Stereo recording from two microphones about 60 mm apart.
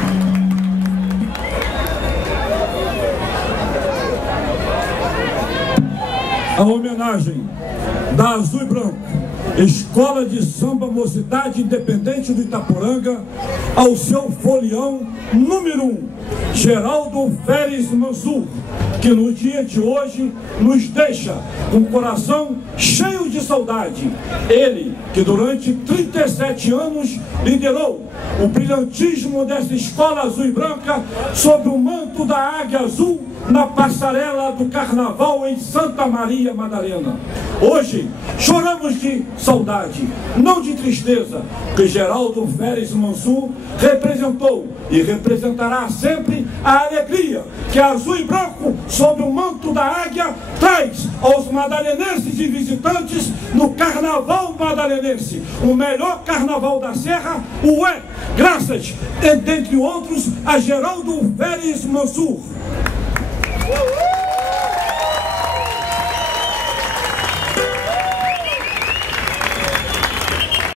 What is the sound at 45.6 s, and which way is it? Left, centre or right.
Speech, centre.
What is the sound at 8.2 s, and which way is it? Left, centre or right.
A man's voice, left.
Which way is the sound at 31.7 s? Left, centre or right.
Left.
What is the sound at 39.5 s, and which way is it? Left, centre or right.
A man's voice, left.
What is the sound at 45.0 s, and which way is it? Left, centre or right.
A man's voice, left.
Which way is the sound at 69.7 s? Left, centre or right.
Right.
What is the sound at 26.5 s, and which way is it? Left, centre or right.
Speech, left.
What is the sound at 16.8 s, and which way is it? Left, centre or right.
Speech, centre.